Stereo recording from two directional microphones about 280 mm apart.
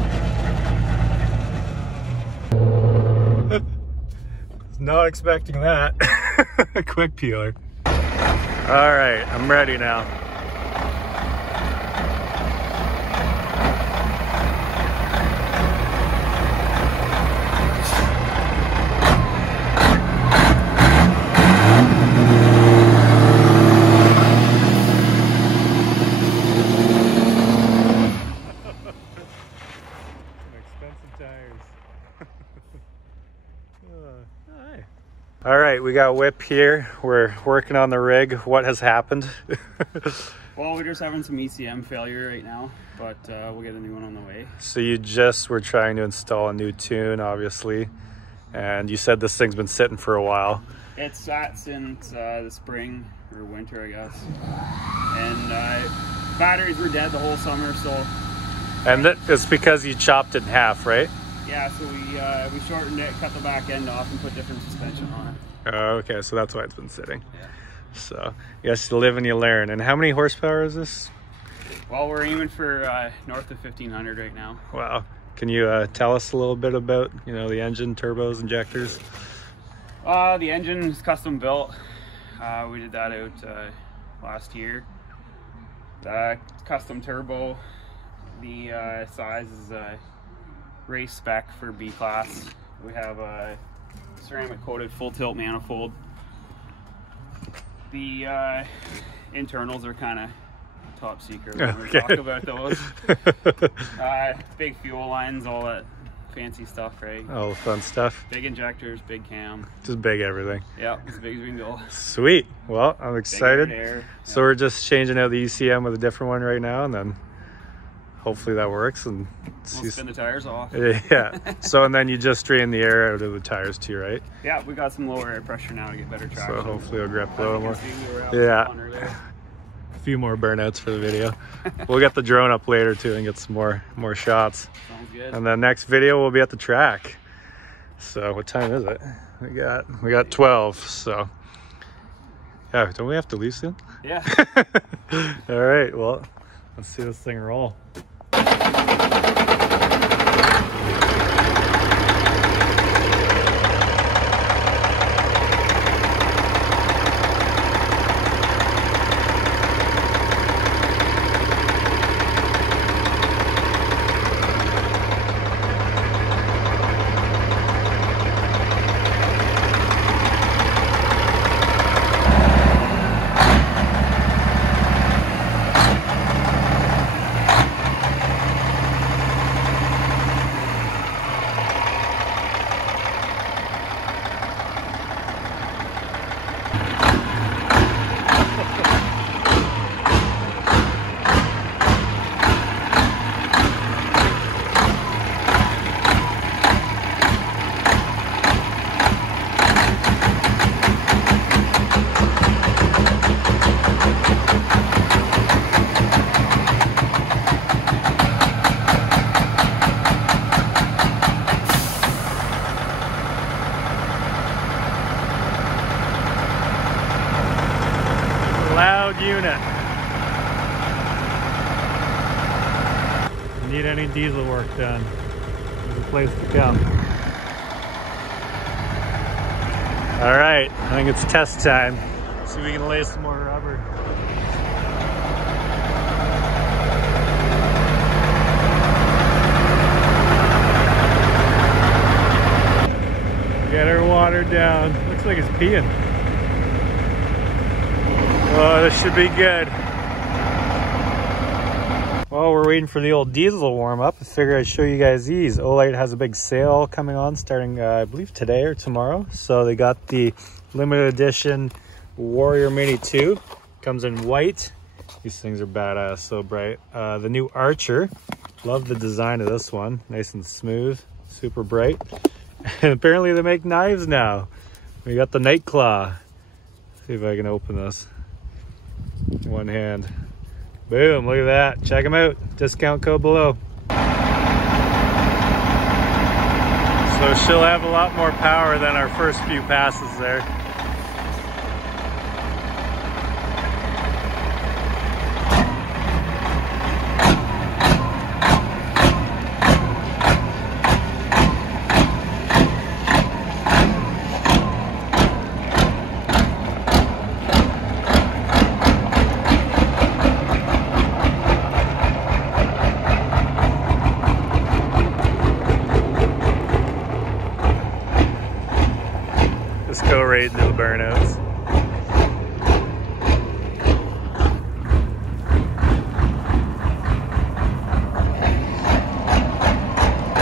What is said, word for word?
Not expecting that. Quick peeler. All right, I'm ready now. All right, we got Whip here. We're working on the rig. What has happened? Well, we're just having some E C M failure right now, but uh, we'll get a new one on the way. So you just were trying to install a new tune, obviously, and you said this thing's been sitting for a while. It's sat since uh, the spring or winter, I guess. And uh, batteries were dead the whole summer, so. And that, it's because you chopped it in half, right? Yeah, so we uh, we shortened it, cut the back end off, and put different suspension on it. Oh, okay, so that's why it's been sitting. Yeah. So, yes, you live and you learn. And how many horsepower is this? Well, we're aiming for uh, north of fifteen hundred right now. Wow. Can you uh, tell us a little bit about, you know, the engine, turbos, injectors? Uh, the engine is custom built. Uh, we did that out uh, last year. Uh, custom turbo. The uh, size is uh, race spec for B class. We have a ceramic coated full tilt manifold. The uh, internals are kind of top secret. We okay. talk about those. uh, big fuel lines, all that fancy stuff, right? All the fun stuff. Big injectors, big cam. Just big everything. Yeah, as big as we can go. Sweet. Well, I'm excited. Air. So yeah. We're just changing out the E C M with a different one right now, and then hopefully that works. And we'll spin the tires off. Yeah. So, and then you just drain the air out of the tires too, right? Yeah, we got some lower air pressure now to get better traction. So hopefully it'll grip a little more. We yeah. A few more burnouts for the video. We'll get the drone up later too and get some more more shots. Sounds good. And the next video will be at the track. So what time is it? We got we got twelve. So yeah, don't we have to leave soon? Yeah. All right. Well, let's see this thing roll. Loud unit. Need any diesel work done? There's a place to come. All right, I think it's test time. See if we can lay some more rubber. Get her watered down. Looks like it's peeing. Oh, this should be good. While we're waiting for the old diesel to warm up, I figured I'd show you guys these. Olight has a big sale coming on starting, uh, I believe, today or tomorrow. So they got the limited edition Warrior Mini two. Comes in white. These things are badass, so bright. Uh, the new Archer. Love the design of this one. Nice and smooth, super bright. And apparently they make knives now. We got the Nightclaw. See if I can open this. One hand. Boom, look at that. Check them out. Discount code below. So she'll have a lot more power than our first few passes there. Go right into the burnouts.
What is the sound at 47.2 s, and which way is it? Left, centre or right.
Speech, centre.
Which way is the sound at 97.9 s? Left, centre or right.
Centre.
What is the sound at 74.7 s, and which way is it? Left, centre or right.
Speech, centre.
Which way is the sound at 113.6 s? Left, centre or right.
Left.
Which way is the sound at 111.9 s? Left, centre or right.
Centre.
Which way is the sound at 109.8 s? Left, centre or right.
Centre.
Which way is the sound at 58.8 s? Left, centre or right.
Centre.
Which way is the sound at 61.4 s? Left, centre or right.
Left.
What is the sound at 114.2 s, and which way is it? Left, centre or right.
Speech, centre.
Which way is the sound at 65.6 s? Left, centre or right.
Centre.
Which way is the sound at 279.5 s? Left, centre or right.
Centre.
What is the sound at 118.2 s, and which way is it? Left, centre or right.
Speech, centre.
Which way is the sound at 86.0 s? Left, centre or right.
Centre.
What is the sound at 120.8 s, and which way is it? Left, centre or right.
Speech, centre.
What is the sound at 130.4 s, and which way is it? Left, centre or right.
Speech, centre.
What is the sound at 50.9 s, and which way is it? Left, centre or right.
Speech, left.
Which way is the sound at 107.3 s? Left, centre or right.
Centre.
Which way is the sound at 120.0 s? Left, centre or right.
Centre.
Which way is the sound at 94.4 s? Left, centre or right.
Left.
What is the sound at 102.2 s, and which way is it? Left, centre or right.
Speech, centre.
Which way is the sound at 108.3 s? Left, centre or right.
Centre.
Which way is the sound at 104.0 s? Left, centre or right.
Centre.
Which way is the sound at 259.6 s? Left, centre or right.
Centre.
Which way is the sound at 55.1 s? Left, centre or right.
Left.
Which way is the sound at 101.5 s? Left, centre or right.
Centre.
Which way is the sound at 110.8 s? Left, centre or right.
Centre.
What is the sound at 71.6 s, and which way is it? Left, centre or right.
Speech, centre.